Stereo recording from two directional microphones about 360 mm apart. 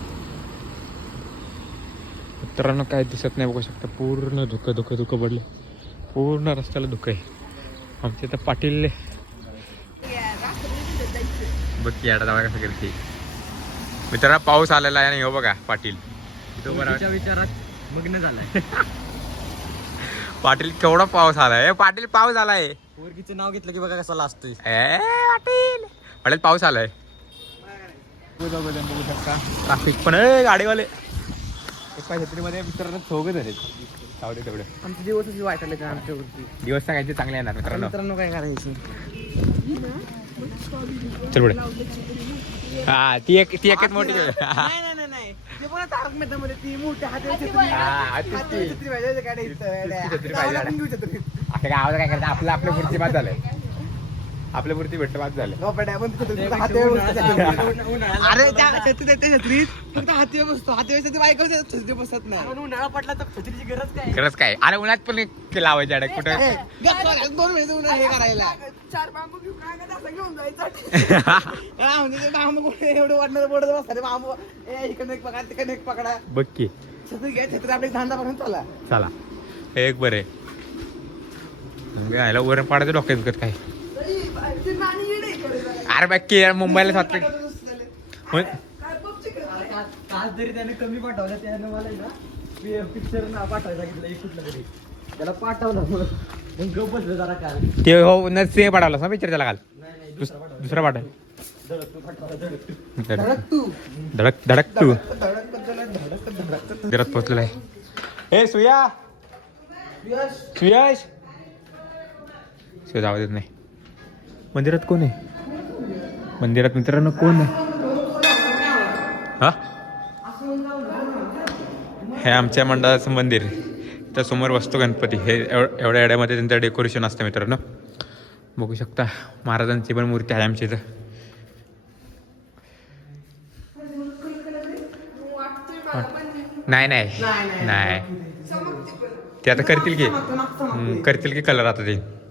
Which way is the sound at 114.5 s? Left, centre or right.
Centre.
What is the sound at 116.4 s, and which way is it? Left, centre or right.
Speech, centre.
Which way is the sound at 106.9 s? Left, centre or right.
Centre.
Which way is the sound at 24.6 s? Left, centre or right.
Centre.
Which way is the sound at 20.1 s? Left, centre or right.
Centre.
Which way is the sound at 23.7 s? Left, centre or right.
Centre.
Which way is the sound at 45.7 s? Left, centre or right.
Centre.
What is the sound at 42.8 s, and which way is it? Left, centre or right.
Speech, left.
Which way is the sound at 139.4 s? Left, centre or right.
Centre.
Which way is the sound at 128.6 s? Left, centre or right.
Centre.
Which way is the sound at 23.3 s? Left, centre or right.
Right.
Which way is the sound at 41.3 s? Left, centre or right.
Left.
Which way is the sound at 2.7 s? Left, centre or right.
Centre.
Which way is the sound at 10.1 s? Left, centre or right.
Left.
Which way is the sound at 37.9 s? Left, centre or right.
Centre.